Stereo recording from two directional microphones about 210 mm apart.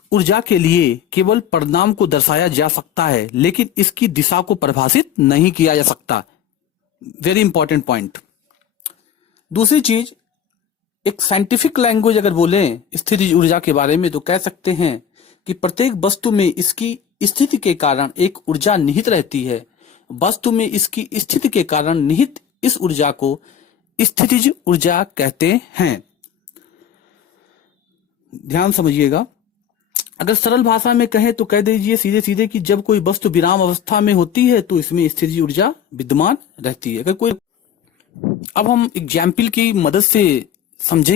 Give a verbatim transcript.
ऊर्जा के लिए केवल परिणाम को दर्शाया जा सकता है, लेकिन इसकी दिशा को परिभाषित नहीं किया जा सकता। Very important point. दूसरी चीज, एक साइंटिफिक लैंग्वेज अगर बोलें स्थितिज ऊर्जा के बारे में तो कह सकते हैं कि प्रत्येक वस्तु में इसकी स्थिति के कारण एक ऊर्जा निहित रहती है। वस्तु में इसकी स्थिति के कारण निहित इस ऊर्जा को स्थितिज ऊर्जा कहते हैं। ध्यान समझिएगा। अगर सरल भाषा में कहें तो कह दीजिए सीधे सीधे कि जब कोई वस्तु विराम अवस्था में होती है तो इसमें स्थितिज ऊर्जा विद्यमान रहती है। अगर कोई अब हम एग्जाम्पल की मदद से समझें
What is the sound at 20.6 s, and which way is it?
Speech, 35° left (ahead or behind).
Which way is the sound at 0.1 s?
50° left (ahead or behind).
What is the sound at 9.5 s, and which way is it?
Speech, 30° left (ahead or behind).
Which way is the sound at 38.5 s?
40° left (ahead or behind).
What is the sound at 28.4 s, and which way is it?
Speech, 45° left (ahead or behind).